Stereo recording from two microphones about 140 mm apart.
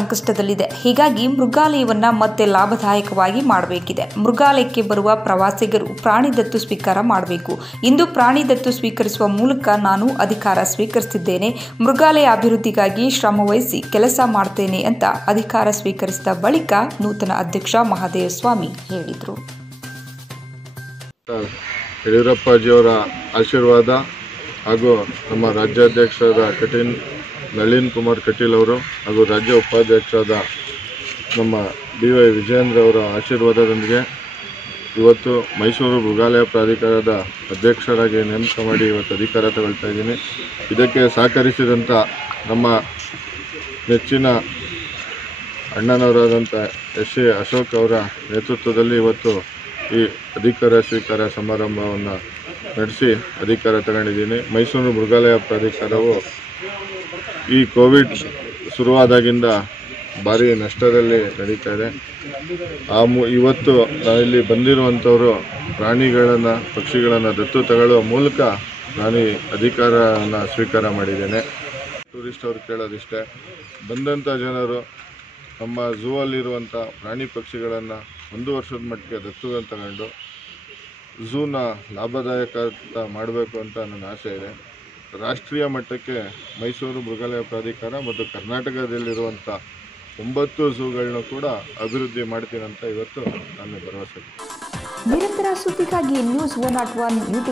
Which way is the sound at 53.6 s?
10° left (ahead or behind).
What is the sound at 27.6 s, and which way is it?
Speech, 10° left (ahead or behind).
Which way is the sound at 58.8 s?
10° left (ahead or behind).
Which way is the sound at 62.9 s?
10° left (ahead or behind).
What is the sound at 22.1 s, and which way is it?
Speech, 15° left (ahead or behind).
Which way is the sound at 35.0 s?
10° left (ahead or behind).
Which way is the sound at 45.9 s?
15° left (ahead or behind).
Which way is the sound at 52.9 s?
50° left (ahead or behind).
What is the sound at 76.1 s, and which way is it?
Speech, 5° left (ahead or behind).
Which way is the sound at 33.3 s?
15° left (ahead or behind).